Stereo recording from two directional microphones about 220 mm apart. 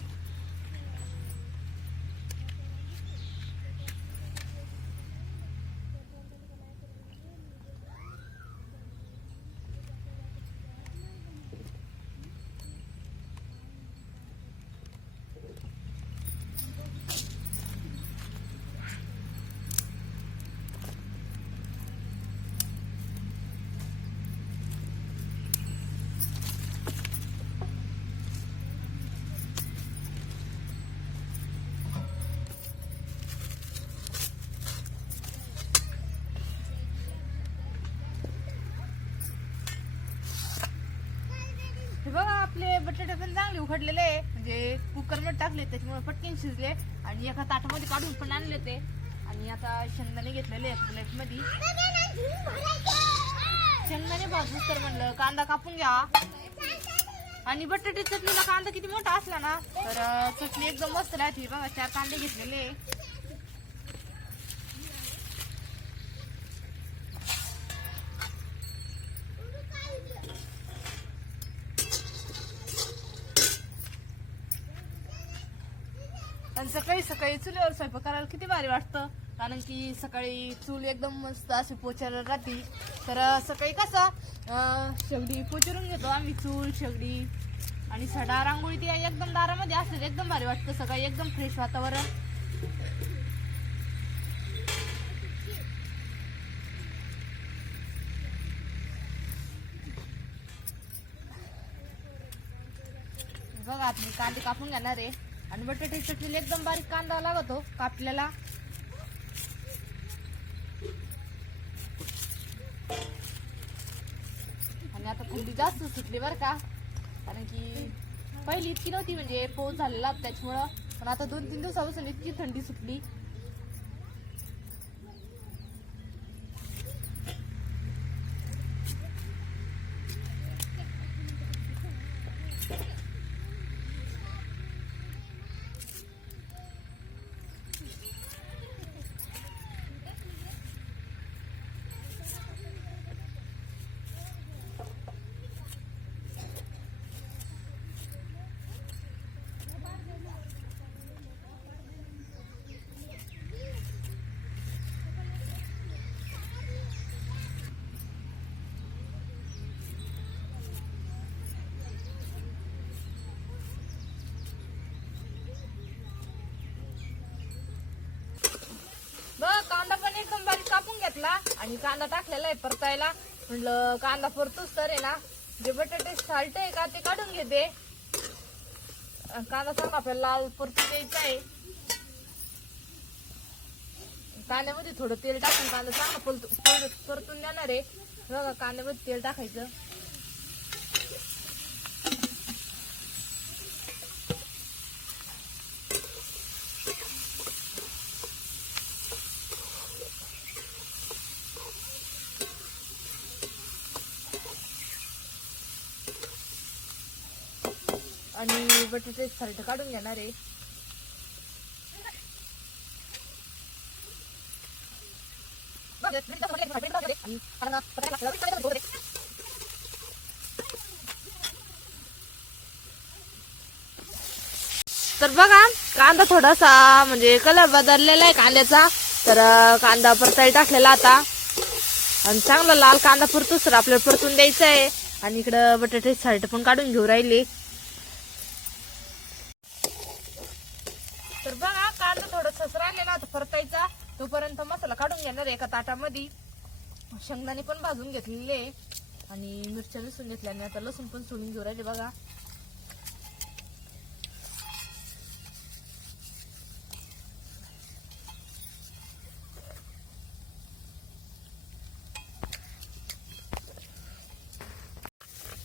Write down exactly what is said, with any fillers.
बघा आपले बटाटे पण चांगले उकडलेले म्हणजे कुकर मध्ये टाकले त्याच्यामुळे पटकन शिजले आणि एका ताटामध्ये काढून पण आणले ते आणि आता शेंगदाणे घेतलेले प्लेट मध्ये शेंगदाणे भाजूस तर म्हणलं कांदा कापून घ्या आणि बटाटे चटणीला कांदा किती मोठा असला ना तर चटणी एकदम मस्त राहते बघा चार कांदे घेतलेले सकाळी सकाळी चुलीवर स्वयंपाक करायला किती भारी वाटतं कारण की सकाळी चूल एकदम मस्त अशी पोचायला राहते तर सकाळी कसं शेगडी पोचरून घेतो आम्ही चूल शेगडी आणि सडा रांगोळी ती एकदम दारामध्ये असते एकदम भारी वाटतं सकाळी एकदम फ्रेश वातावरण बघा आता मी कांदे कापून घेणार आहे आणि बटाटे चटणीला एकदम बारीक कांदा लागतो कापलेला आणि आता थंडी जास्त सुटली बरं का कारण की पहिली इतकी नव्हती म्हणजे पाऊस झालेला त्याच्यामुळं पण आता दोन तीन दिवसापासून इतकी थंडी सुटली कांदा पण एकदम बारीक कापून घेतला आणि कांदा टाकलेला आहे परतायला म्हणलं कांदा परतूच तर आहे ना जे बटाटे साल्ट आहे का ते काढून घेते कांदा चांगला आपल्याला लाल परतू द्यायचा आहे कांद्यामध्ये थोडं तेल टाकून कांदा चांगला परतून देणार आहे बघा कांद्यामध्ये तेल टाकायचं आणि बटाटे साल्ट काढून घेणार आहे तर बघा कांदा थोडासा म्हणजे कलर बदललेला आहे कांद्याचा तर कांदा परतायला टाकलेला आता आणि चांगला लाल कांदा परतूस तर आपल्याला परतून द्यायचा आहे आणि इकडं बटाटे साल्ट पण काढून घेऊ राहिले तर बघा कांदा थोडा राहिलेला होता परतायचा तोपर्यंत मसाला काढून घेणार एका ताटामध्ये शेंगदाणे पण भाजून घेतलेले आणि मिरच्या लसूण घेतल्याने आता लसूण पण सोडून घेऊ राहिले बघा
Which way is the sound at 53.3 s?
45° right (ahead or behind).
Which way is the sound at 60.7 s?
10° right (ahead or behind).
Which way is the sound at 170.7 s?
10° left (ahead or behind).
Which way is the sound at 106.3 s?
15° right (ahead or behind).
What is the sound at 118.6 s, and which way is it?
Speech, 10° right (ahead or behind).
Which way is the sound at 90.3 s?
5° right (ahead or behind).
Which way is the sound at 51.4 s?
40° right (ahead or behind).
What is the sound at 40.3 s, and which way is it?
Zipper, 15° left (ahead or behind).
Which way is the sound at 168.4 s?
10° right (ahead or behind).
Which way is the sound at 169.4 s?
5° left (ahead or behind).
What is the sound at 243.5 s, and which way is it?
Speech, 25° right (ahead or behind).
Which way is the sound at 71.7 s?
5° left (ahead or behind).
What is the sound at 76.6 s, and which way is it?
Speech, 10° right (ahead or behind).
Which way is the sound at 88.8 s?
10° right (ahead or behind).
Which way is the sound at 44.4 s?
10° right (ahead or behind).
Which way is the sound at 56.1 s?
5° left (ahead or behind).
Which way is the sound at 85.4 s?
5° right (ahead or behind).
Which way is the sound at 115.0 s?
15° right (ahead or behind).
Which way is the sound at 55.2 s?
5° right (ahead or behind).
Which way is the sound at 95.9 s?
50° left (ahead or behind).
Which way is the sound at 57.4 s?
5° right (ahead or behind).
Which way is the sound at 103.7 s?
15° right (ahead or behind).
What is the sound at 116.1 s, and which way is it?
Speech, 15° right (ahead or behind).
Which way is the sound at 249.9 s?
15° right (ahead or behind).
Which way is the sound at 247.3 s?
15° right (ahead or behind).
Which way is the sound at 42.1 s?
10° right (ahead or behind).